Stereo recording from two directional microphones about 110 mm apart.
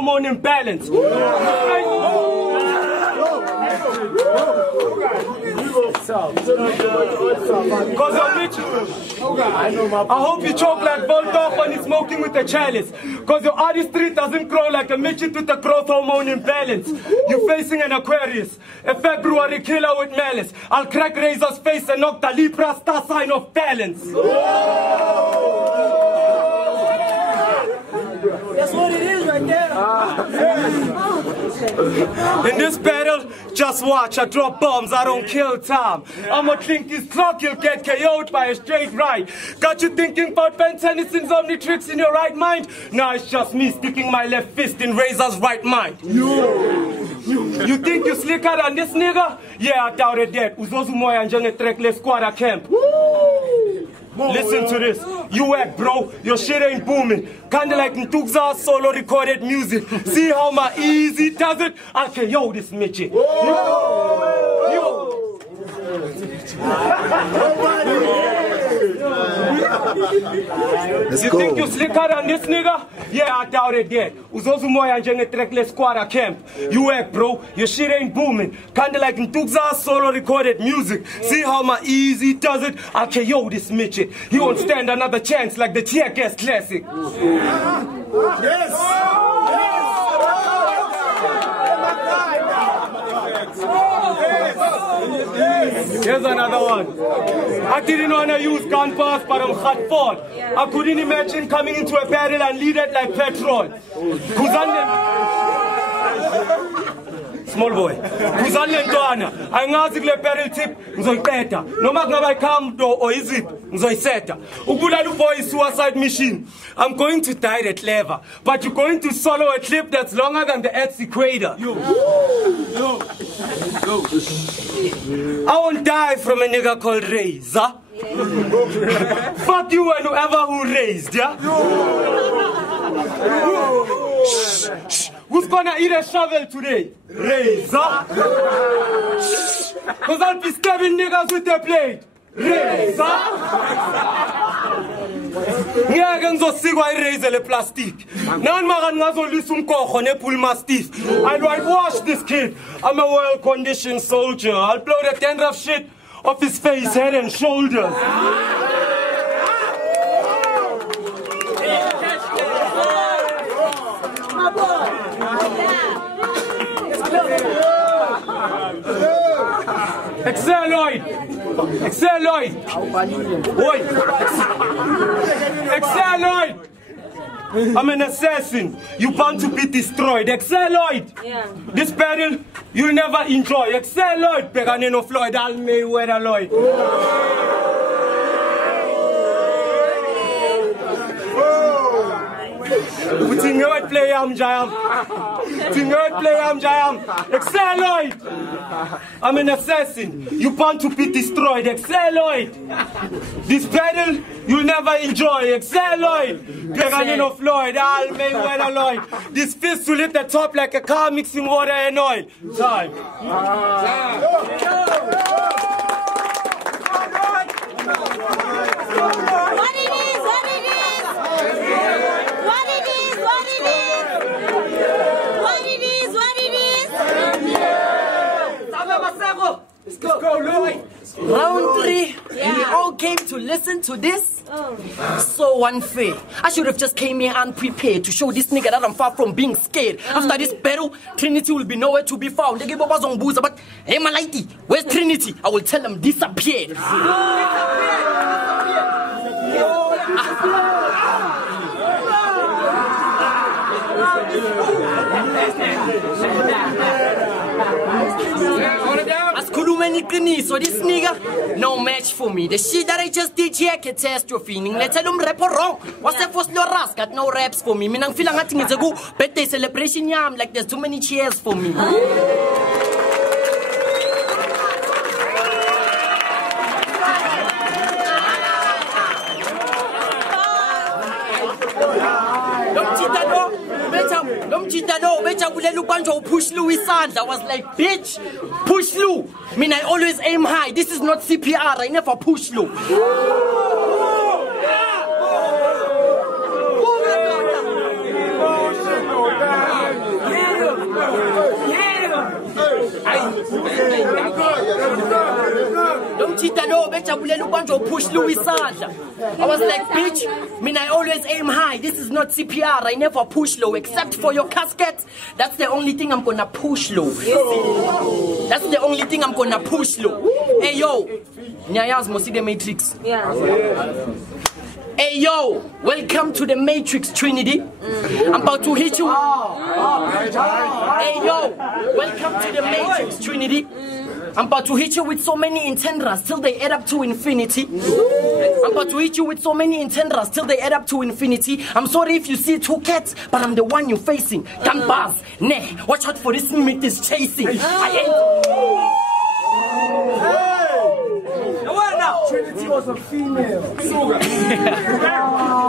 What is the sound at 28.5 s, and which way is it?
Chatter, 50° right (ahead or behind).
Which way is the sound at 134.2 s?
5° right (ahead or behind).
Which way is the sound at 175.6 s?
Centre (ahead or behind).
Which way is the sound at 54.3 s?
Centre (ahead or behind).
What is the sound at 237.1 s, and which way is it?
A woman's voice, 10° left (ahead or behind).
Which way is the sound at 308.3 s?
15° left (ahead or behind).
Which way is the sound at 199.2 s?
5° right (ahead or behind).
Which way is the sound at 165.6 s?
65° right (ahead or behind).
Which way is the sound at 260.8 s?
Centre (ahead or behind).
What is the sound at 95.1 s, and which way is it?
Chatter, 35° right (ahead or behind).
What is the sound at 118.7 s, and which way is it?
Speech, centre (ahead or behind).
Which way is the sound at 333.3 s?
10° left (ahead or behind).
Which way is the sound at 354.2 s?
Centre (ahead or behind).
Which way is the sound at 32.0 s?
Centre (ahead or behind).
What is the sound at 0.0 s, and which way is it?
Speech, 5° left (ahead or behind).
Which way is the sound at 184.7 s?
Centre (ahead or behind).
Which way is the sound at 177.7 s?
Centre (ahead or behind).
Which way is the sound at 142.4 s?
Centre (ahead or behind).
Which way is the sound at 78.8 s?
5° left (ahead or behind).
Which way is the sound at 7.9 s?
Centre (ahead or behind).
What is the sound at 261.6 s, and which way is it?
A woman's voice, 10° left (ahead or behind).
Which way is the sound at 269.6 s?
10° left (ahead or behind).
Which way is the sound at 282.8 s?
15° left (ahead or behind).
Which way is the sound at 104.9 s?
35° right (ahead or behind).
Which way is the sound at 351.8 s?
Centre (ahead or behind).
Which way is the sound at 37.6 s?
Centre (ahead or behind).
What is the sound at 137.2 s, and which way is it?
A man's voice, 10° right (ahead or behind).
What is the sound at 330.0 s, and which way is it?
Speech, 45° left (ahead or behind).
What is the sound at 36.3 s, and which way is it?
Speech, 10° left (ahead or behind).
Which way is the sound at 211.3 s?
15° left (ahead or behind).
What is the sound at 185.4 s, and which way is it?
A man's voice, 15° left (ahead or behind).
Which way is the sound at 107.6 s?
Centre (ahead or behind).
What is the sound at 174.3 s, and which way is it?
Speech, 30° left (ahead or behind).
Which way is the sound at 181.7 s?
Centre (ahead or behind).